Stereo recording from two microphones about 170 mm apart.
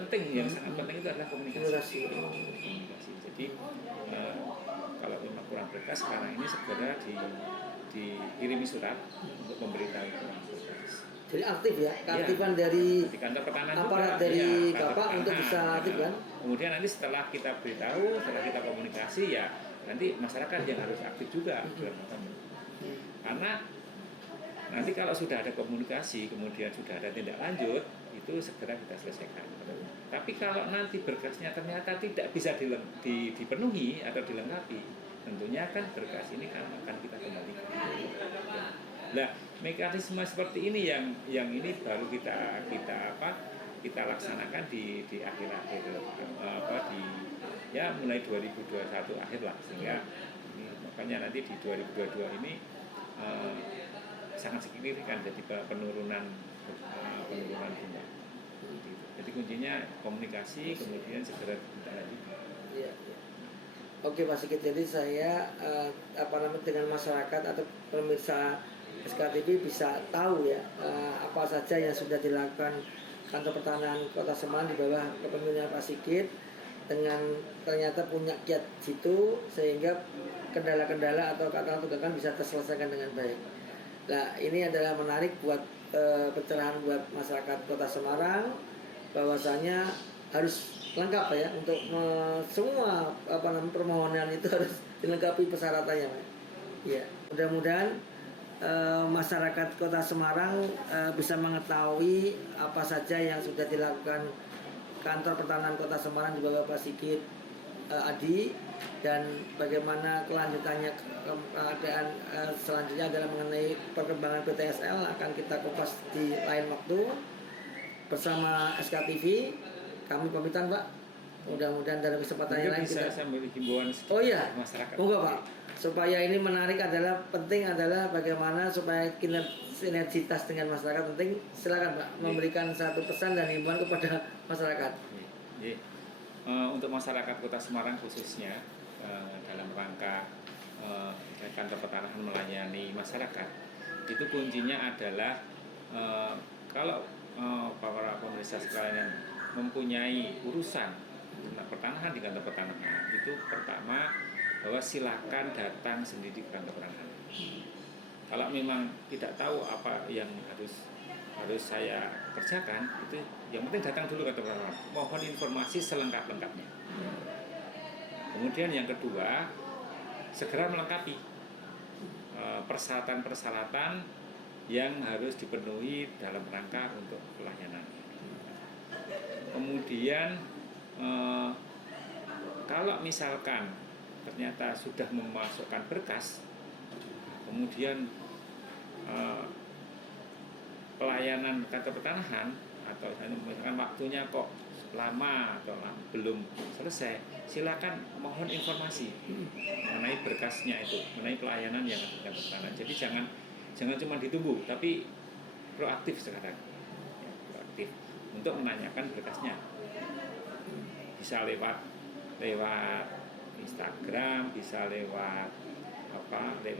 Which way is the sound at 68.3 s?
65° right (ahead or behind).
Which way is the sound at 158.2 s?
45° right (ahead or behind).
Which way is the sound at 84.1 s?
60° right (ahead or behind).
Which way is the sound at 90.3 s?
65° right (ahead or behind).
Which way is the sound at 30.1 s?
55° right (ahead or behind).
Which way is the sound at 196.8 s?
50° right (ahead or behind).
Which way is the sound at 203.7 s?
50° right (ahead or behind).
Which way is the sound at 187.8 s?
50° right (ahead or behind).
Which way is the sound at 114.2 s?
70° right (ahead or behind).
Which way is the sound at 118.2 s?
65° right (ahead or behind).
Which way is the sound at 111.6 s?
75° right (ahead or behind).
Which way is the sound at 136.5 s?
45° right (ahead or behind).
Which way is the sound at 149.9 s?
50° right (ahead or behind).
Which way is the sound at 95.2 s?
65° right (ahead or behind).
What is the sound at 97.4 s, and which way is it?
Speech, 65° right (ahead or behind).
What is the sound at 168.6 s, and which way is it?
Speech, 45° right (ahead or behind).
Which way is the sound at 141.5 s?
45° right (ahead or behind).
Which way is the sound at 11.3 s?
65° right (ahead or behind).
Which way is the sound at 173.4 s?
50° right (ahead or behind).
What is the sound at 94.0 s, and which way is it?
Speech, 65° right (ahead or behind).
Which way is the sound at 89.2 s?
65° right (ahead or behind).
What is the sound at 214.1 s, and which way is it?
Speech, 55° right (ahead or behind).